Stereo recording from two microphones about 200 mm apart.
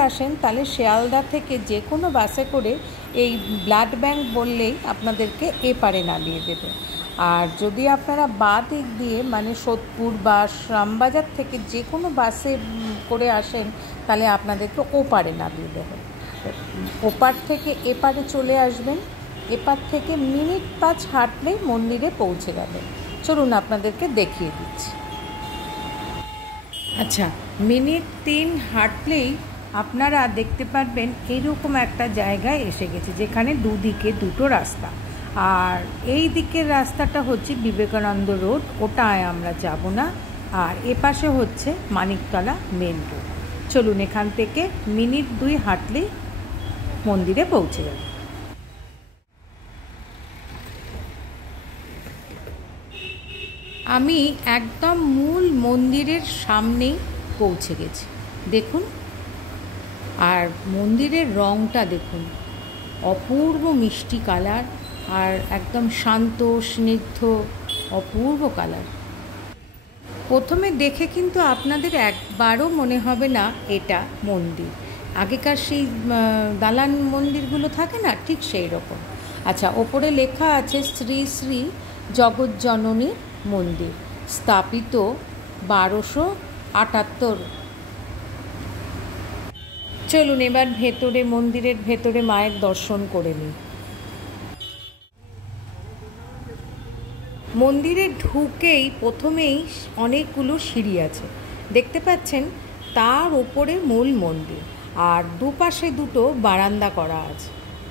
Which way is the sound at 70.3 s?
45° left (ahead or behind).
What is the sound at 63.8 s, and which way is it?
A woman's voice, 40° left (ahead or behind).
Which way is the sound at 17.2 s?
20° left (ahead or behind).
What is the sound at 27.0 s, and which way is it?
Speech, 35° left (ahead or behind).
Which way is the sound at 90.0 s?
40° left (ahead or behind).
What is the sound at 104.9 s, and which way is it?
A woman's voice, 45° left (ahead or behind).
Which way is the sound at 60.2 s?
40° left (ahead or behind).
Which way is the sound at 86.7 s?
30° left (ahead or behind).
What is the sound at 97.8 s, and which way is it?
A woman's voice, 45° left (ahead or behind).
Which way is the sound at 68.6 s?
40° left (ahead or behind).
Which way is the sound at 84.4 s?
30° left (ahead or behind).